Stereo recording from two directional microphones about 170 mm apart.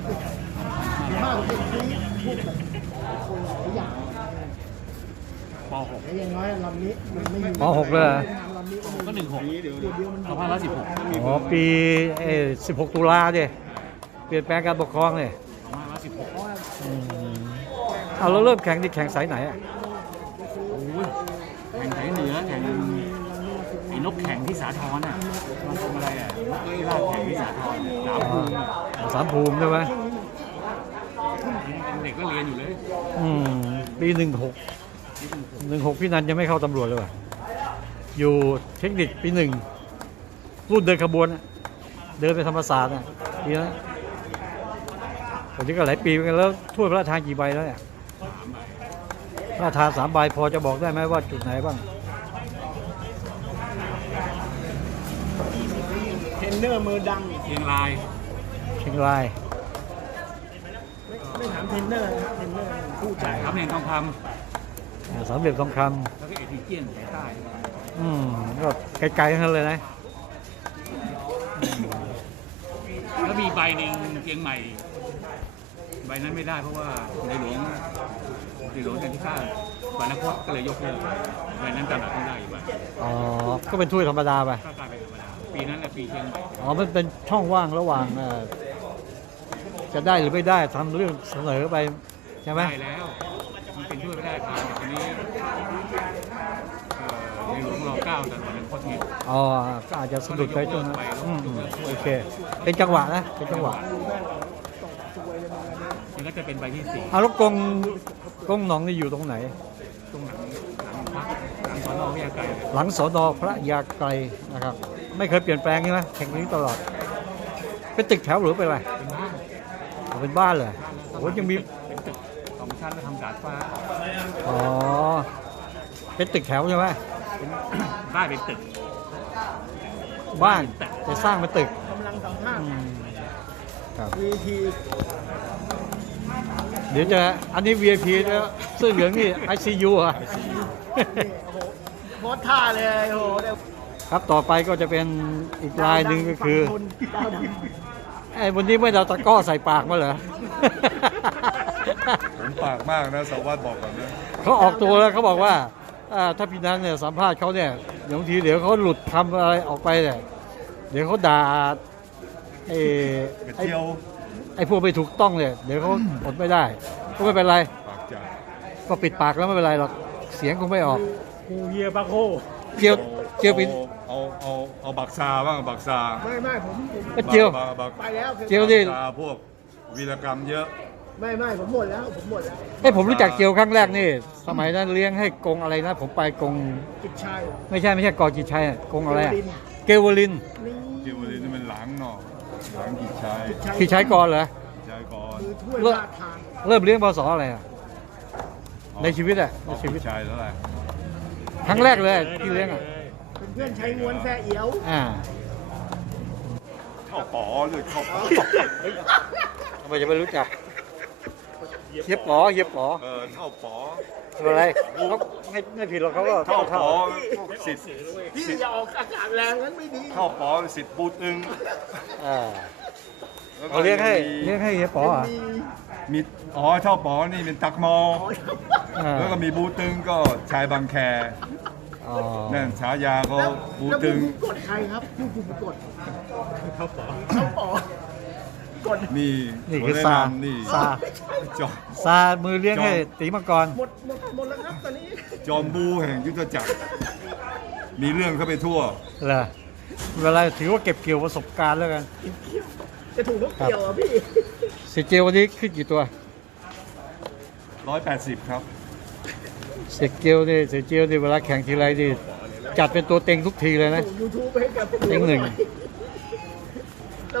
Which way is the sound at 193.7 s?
15° right (ahead or behind).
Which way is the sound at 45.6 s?
5° right (ahead or behind).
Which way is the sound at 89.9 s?
35° right (ahead or behind).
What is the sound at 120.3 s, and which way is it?
Speech, 20° right (ahead or behind).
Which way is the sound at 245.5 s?
90° right.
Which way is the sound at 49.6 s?
10° right (ahead or behind).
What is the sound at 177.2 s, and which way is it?
A man's voice, 15° right (ahead or behind).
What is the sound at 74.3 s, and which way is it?
Speech, 25° right (ahead or behind).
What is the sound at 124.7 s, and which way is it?
Speech, 15° right (ahead or behind).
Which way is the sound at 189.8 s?
20° right (ahead or behind).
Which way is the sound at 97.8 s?
15° right (ahead or behind).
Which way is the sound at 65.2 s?
5° right (ahead or behind).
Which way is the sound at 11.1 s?
Centre (ahead or behind).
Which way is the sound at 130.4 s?
20° right (ahead or behind).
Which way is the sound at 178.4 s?
15° right (ahead or behind).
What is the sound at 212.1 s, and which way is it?
Speech, 10° right (ahead or behind).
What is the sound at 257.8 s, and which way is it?
Speech, 10° right (ahead or behind).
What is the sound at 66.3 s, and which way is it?
Chop, 25° right (ahead or behind).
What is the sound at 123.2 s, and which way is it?
A man's voice, 10° right (ahead or behind).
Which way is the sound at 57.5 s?
20° right (ahead or behind).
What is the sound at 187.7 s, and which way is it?
Speech, 10° right (ahead or behind).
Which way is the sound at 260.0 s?
15° right (ahead or behind).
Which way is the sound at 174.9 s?
20° right (ahead or behind).